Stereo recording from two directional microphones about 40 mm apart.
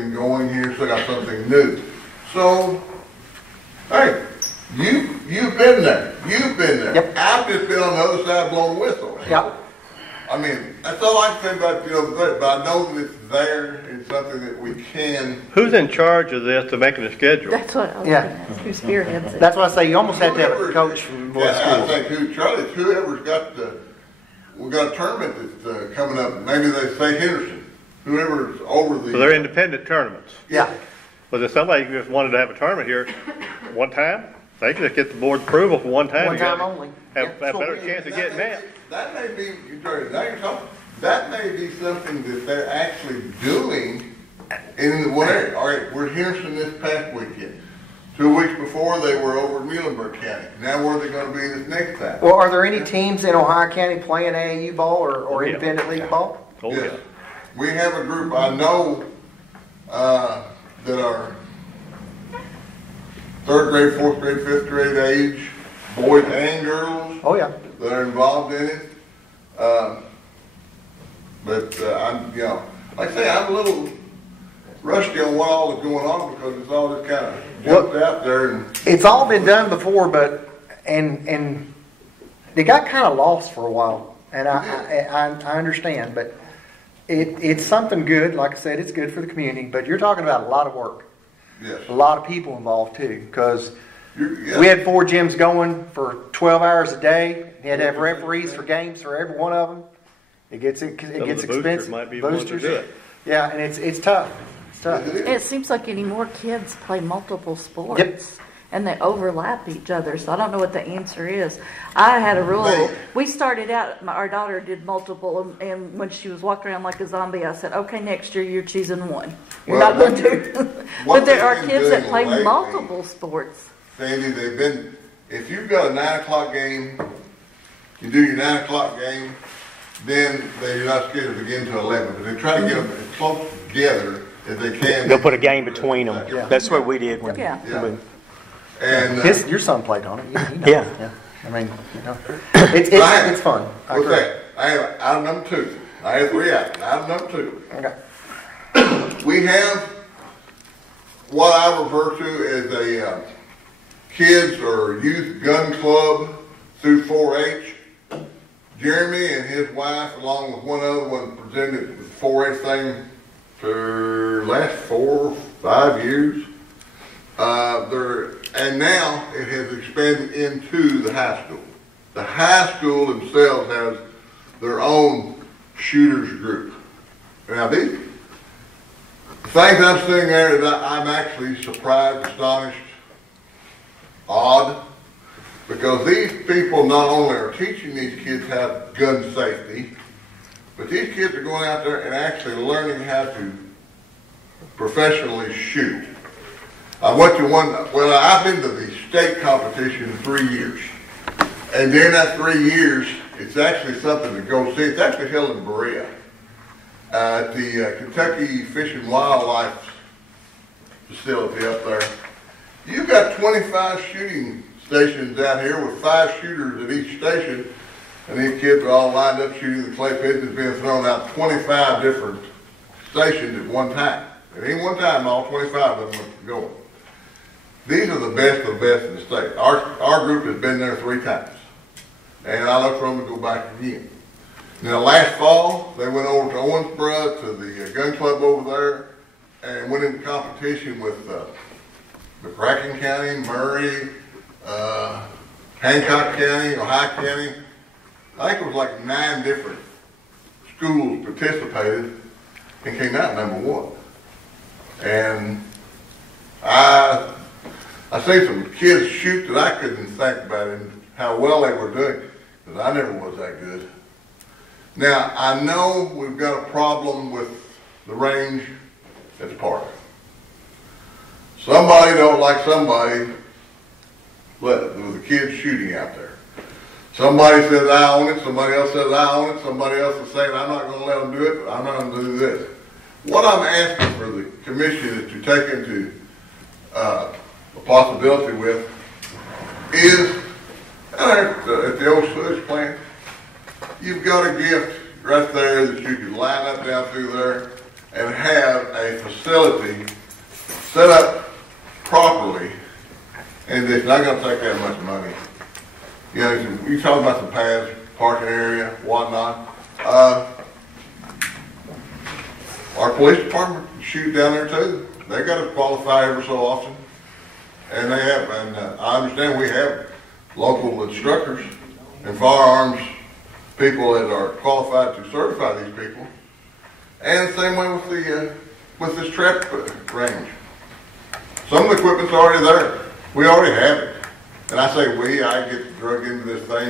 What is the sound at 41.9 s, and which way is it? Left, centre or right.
A man's voice, centre.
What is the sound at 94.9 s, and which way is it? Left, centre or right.
Speech, left.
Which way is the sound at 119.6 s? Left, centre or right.
Right.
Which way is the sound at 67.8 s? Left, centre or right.
Right.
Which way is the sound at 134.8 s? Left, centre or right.
Centre.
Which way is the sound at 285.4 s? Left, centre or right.
Right.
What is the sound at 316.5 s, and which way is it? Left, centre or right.
Speech, right.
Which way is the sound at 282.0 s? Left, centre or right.
Right.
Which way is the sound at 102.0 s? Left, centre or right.
Left.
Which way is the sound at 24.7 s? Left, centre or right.
Right.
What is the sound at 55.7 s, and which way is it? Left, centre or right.
Speech, left.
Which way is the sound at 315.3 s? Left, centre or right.
Right.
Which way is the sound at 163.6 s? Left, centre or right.
Centre.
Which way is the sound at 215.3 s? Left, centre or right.
Right.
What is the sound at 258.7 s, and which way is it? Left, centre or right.
Speech, right.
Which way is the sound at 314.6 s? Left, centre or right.
Right.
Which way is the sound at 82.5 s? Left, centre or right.
Left.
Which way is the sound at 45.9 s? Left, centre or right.
Right.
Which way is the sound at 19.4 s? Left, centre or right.
Left.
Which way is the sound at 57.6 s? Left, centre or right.
Right.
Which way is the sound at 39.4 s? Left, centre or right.
Right.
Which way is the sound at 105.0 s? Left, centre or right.
Right.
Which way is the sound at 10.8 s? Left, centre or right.
Right.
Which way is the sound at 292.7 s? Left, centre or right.
Centre.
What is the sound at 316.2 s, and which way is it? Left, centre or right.
A man's voice, right.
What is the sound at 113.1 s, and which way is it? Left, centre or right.
A man's voice, right.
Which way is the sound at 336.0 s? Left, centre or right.
Right.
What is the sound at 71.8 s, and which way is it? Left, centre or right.
A man's voice, right.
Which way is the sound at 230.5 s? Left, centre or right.
Centre.